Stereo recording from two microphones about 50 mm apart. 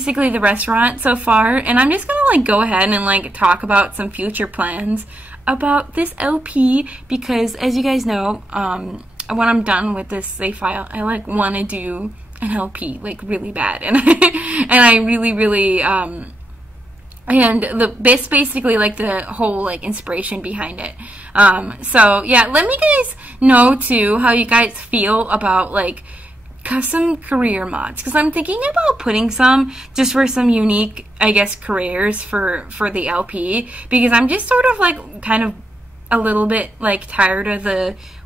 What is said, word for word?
basically the restaurant so far, and I'm just gonna like go ahead and like talk about some future plans about this L P, because as you guys know, um, when I'm done with this save file, I like want to do an L P like really bad, and I, and I really really um, and the this basically like the whole like inspiration behind it. Um, so yeah, let me guys know too how you guys feel about like custom career mods, because I'm thinking about putting some just for some unique, I guess, careers for for the L P, because I'm just sort of like kind of a little bit like tired of the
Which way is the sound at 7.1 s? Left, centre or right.
Centre.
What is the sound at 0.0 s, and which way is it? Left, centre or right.
A woman's voice, centre.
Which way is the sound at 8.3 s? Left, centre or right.
Centre.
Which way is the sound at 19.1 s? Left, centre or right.
Right.